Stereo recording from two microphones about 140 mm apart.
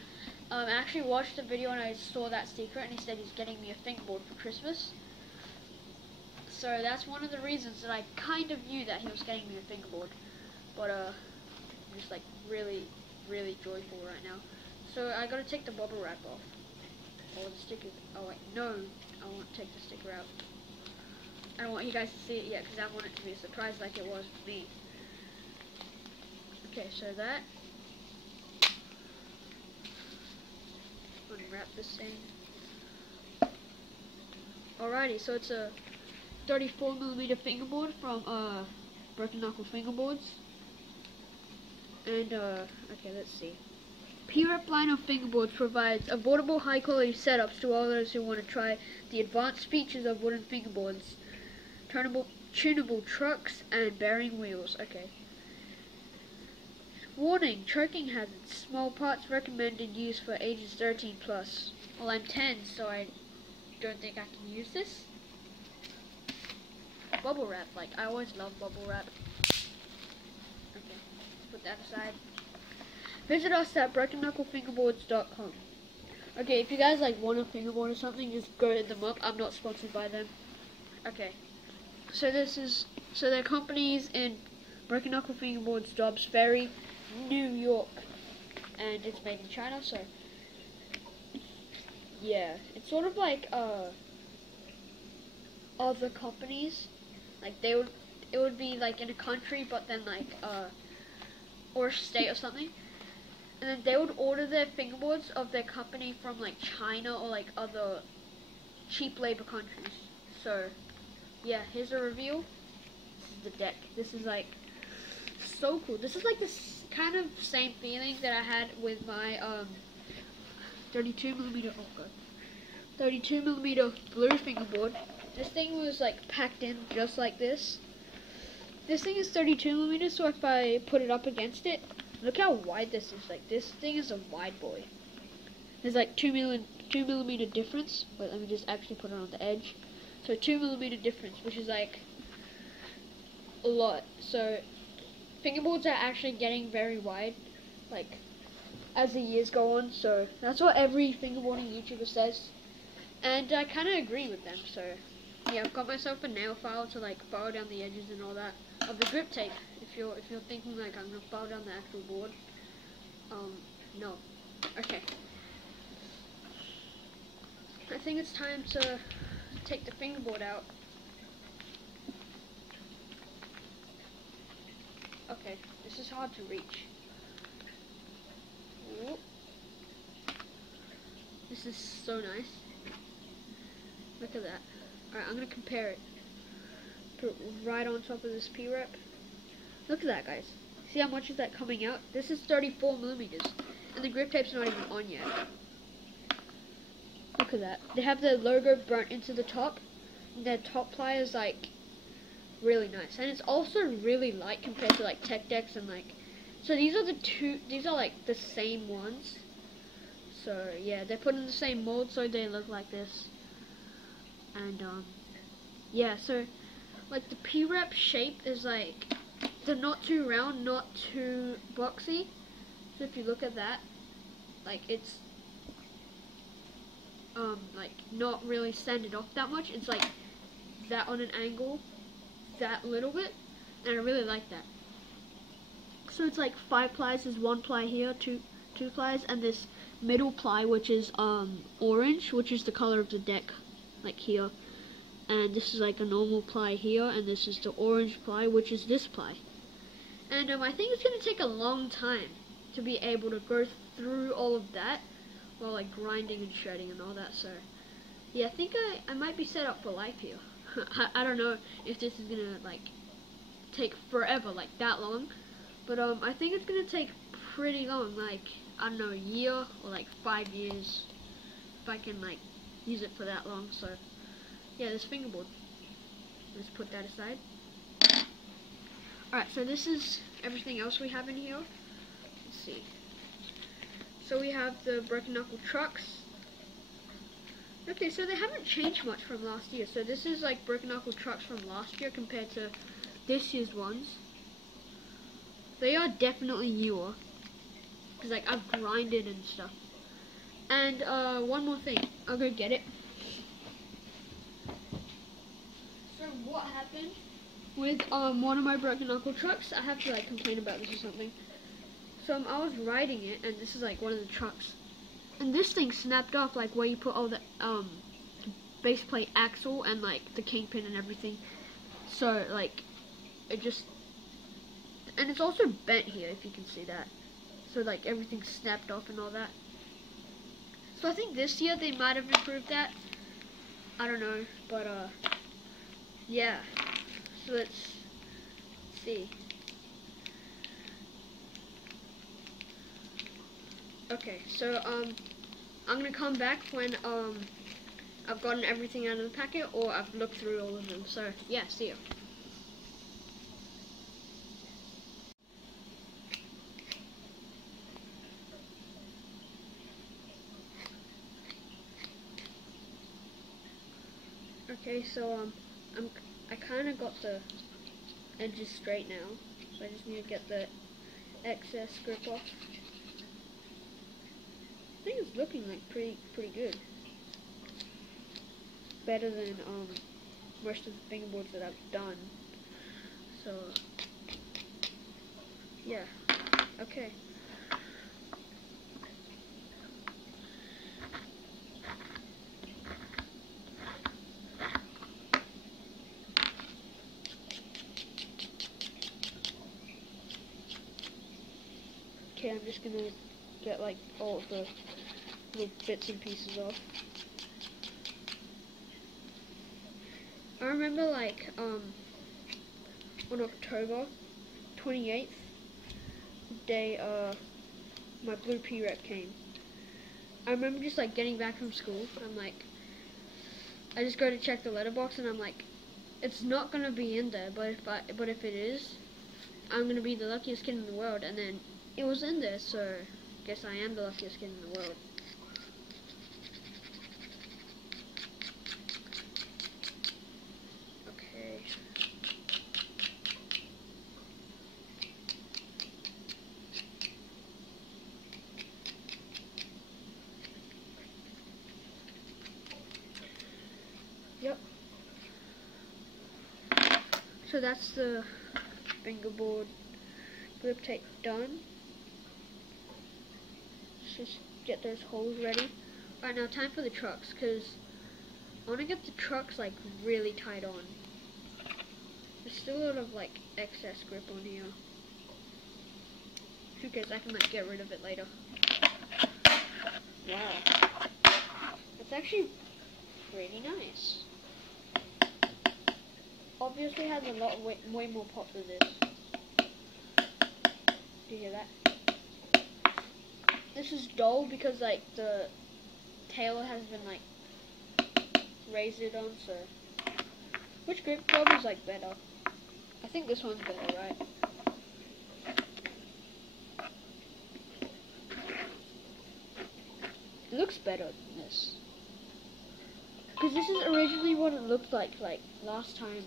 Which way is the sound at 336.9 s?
10° right (ahead or behind).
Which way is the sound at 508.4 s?
10° right (ahead or behind).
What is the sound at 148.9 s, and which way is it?
A woman's voice, 55° right (ahead or behind).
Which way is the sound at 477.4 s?
15° right (ahead or behind).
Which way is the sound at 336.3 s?
10° right (ahead or behind).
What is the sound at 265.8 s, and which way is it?
Speech, 20° right (ahead or behind).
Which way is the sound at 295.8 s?
20° right (ahead or behind).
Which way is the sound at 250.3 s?
15° right (ahead or behind).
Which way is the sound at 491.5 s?
10° right (ahead or behind).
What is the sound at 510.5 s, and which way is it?
Speech, 15° right (ahead or behind).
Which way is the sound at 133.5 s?
5° right (ahead or behind).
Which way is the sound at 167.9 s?
10° right (ahead or behind).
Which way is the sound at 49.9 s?
20° right (ahead or behind).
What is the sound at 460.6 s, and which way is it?
A woman's voice, 10° right (ahead or behind).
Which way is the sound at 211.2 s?
5° left (ahead or behind).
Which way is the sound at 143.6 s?
Centre (ahead or behind).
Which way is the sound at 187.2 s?
5° right (ahead or behind).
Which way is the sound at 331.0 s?
10° right (ahead or behind).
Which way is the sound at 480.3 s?
20° right (ahead or behind).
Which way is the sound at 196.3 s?
10° right (ahead or behind).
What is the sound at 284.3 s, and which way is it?
Speech, 15° right (ahead or behind).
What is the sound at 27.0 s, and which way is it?
Speech, 10° right (ahead or behind).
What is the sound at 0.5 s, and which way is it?
A woman's voice, 5° right (ahead or behind).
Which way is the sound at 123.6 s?
10° right (ahead or behind).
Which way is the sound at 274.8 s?
5° right (ahead or behind).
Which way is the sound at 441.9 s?
15° right (ahead or behind).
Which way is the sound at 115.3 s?
15° right (ahead or behind).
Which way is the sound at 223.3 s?
15° right (ahead or behind).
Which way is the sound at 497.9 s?
5° right (ahead or behind).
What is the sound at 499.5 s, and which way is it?
Speech, 5° right (ahead or behind).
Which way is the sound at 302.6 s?
45° right (ahead or behind).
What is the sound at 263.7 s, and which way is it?
Speech, 5° right (ahead or behind).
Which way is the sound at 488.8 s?
10° right (ahead or behind).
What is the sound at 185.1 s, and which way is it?
Speech, 10° right (ahead or behind).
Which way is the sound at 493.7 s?
10° right (ahead or behind).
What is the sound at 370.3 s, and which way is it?
Speech, 10° right (ahead or behind).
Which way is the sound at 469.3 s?
5° right (ahead or behind).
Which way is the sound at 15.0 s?
10° right (ahead or behind).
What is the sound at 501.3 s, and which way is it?
Speech, 5° right (ahead or behind).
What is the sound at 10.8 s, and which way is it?
A woman's voice, 10° right (ahead or behind).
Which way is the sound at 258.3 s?
15° right (ahead or behind).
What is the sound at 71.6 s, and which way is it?
Speech, 10° right (ahead or behind).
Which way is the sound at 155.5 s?
Centre (ahead or behind).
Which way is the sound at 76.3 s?
5° left (ahead or behind).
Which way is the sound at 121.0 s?
20° right (ahead or behind).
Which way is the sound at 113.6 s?
15° right (ahead or behind).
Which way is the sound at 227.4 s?
10° right (ahead or behind).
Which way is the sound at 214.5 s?
20° right (ahead or behind).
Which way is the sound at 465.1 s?
30° right (ahead or behind).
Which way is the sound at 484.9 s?
15° right (ahead or behind).